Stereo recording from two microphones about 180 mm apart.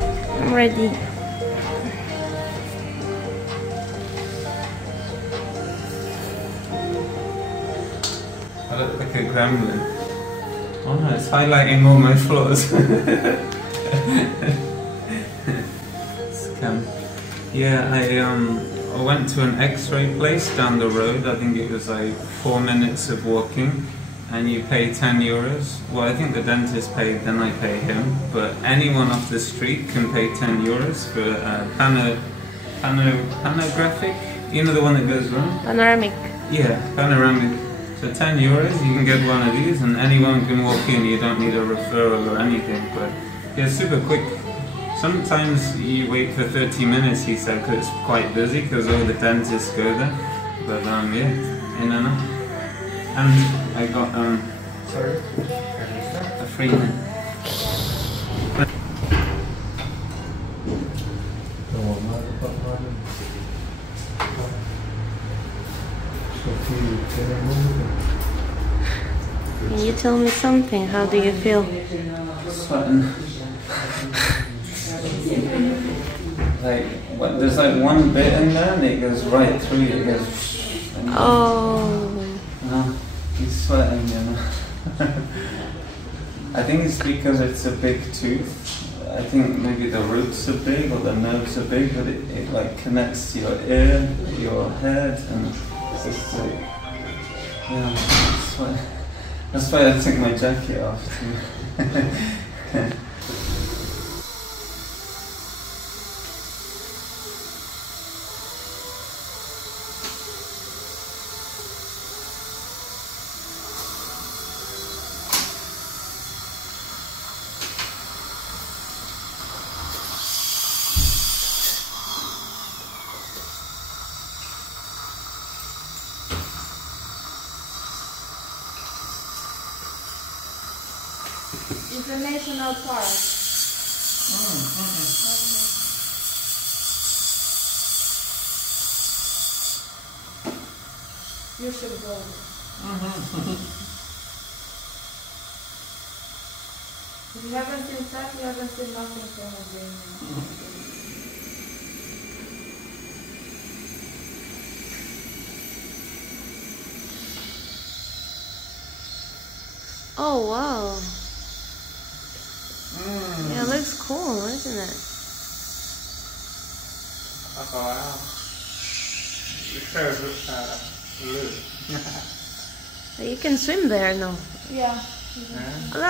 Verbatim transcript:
I'm ready. I look like a gremlin. Oh no, it's highlighting all my flaws. Scam. Yeah, I um I went to an X-ray place down the road. I think it was like four minutes of walking, and you pay ten euros. Well, I think the dentist paid, then I pay him. But anyone off the street can pay ten euros for uh, pano, pano, panographic. You know the one that goes wrong? Panoramic. Yeah, panoramic. So ten euros, you can get one of these, and anyone can walk in. You don't need a referral or anything. But yeah, super quick. Sometimes you wait for thirty minutes, he said, because it's quite busy, because all the dentists go there. But um, yeah, in and out. And I got um, sorry, a free one. Can you tell me something? How do you feel? Sweating. Like, what, there's like one bit in there and it goes right through you. It goes. Oh. No, he's sweating, you know. I think it's because it's a big tooth. I think maybe the roots are big or the nerves are big, but it, it like connects to your ear, your head, and it's just like, yeah, that's why, that's why I took my jacket off too. International Park. Oh, okay. Okay. You should go. Mm-hmm. If you haven't seen that, you haven't seen nothing from Albania. Oh wow. Mm. Yeah, it looks cool, isn't it? Oh wow. So you can swim there now. Yeah. Mm-hmm.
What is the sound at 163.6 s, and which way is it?
Speech, 5° left (ahead or behind).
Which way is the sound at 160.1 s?
Centre (ahead or behind).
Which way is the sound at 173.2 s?
10° left (ahead or behind).